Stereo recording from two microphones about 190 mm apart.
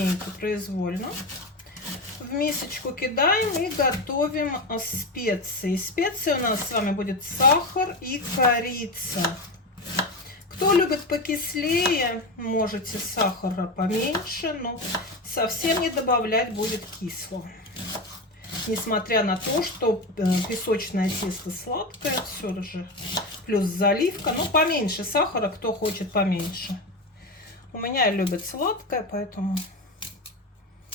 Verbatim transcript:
произвольно. В мисочку кидаем и готовим специи. Специи у нас с вами будет сахар и корица. Кто любит покислее, можете сахара поменьше, но совсем не добавлять будет кисло. Несмотря на то, что песочное тесто сладкое, все же плюс заливка, но поменьше сахара, кто хочет поменьше. У меня любят сладкое, поэтому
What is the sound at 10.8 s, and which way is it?
Speech, 50° left (ahead or behind).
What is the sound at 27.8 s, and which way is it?
Speech, 50° left (ahead or behind).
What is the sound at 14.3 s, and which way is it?
Speech, 50° left (ahead or behind).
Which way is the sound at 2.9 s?
50° left (ahead or behind).